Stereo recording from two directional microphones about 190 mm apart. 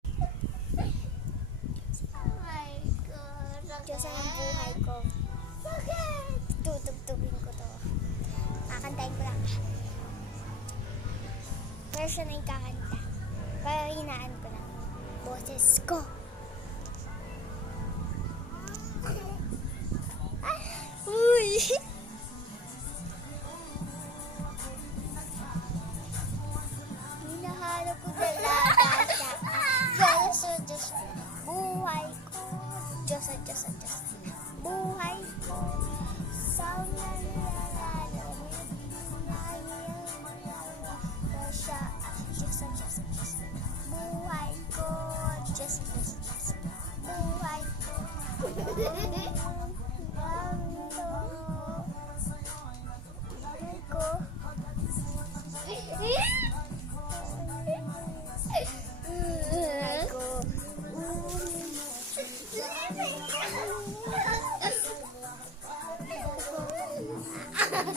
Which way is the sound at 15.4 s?
5° left (ahead or behind).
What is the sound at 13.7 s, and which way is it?
A woman's voice, 5° left (ahead or behind).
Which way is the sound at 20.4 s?
5° left (ahead or behind).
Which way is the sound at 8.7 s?
5° left (ahead or behind).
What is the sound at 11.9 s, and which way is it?
A woman's voice, 10° left (ahead or behind).